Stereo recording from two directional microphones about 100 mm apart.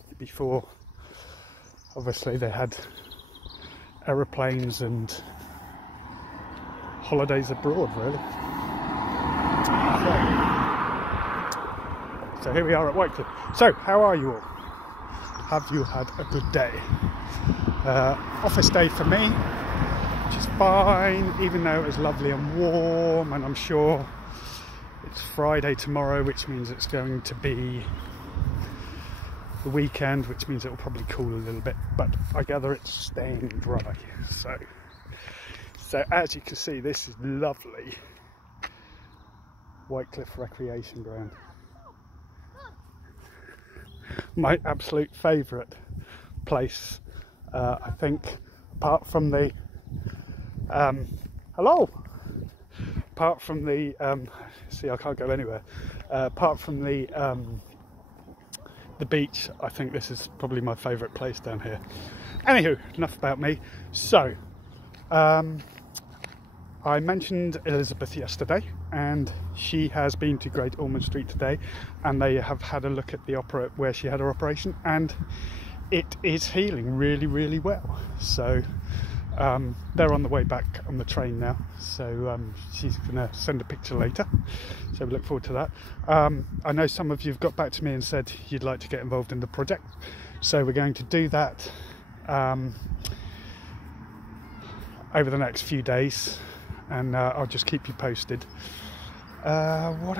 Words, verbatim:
before. Obviously they had aeroplanes and holidays abroad, really. So, so here we are at Whitecliffe. So how are you all? Have you had a good day? Uh, office day for me, which is fine, even though it was lovely and warm, and I'm sure it's Friday tomorrow, which means it's going to be the weekend, which means it will probably cool a little bit, but I gather it's staying dry. So, so as you can see, this is lovely Whitecliffe Recreation Ground. My absolute favourite place, uh, I think, apart from the um, hello, apart from the um, see, I can't go anywhere. Uh, apart from the um, the beach, I think this is probably my favourite place down here. Anywho, enough about me. So, um, I mentioned Elizabeth yesterday, and she has been to Great Ormond Street today, and they have had a look at the opera where she had her operation, and it is healing really, really well. So um, they're on the way back on the train now, so um, she's going to send a picture later, so we look forward to that. Um, I know some of you have got back to me and said you'd like to get involved in the project, so we're going to do that um, over the next few days, and uh, I'll just keep you posted. Uh, what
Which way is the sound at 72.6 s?
Centre (ahead or behind).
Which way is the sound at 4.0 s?
25° left (ahead or behind).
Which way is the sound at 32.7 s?
35° left (ahead or behind).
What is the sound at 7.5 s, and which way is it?
Vehicle, 55° left (ahead or behind).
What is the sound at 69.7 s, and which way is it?
Speech, 15° left (ahead or behind).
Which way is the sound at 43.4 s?
20° left (ahead or behind).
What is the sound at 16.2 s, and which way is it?
Speech, 35° left (ahead or behind).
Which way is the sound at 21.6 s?
25° left (ahead or behind).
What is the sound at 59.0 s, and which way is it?
Speech, 10° left (ahead or behind).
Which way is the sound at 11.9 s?
5° left (ahead or behind).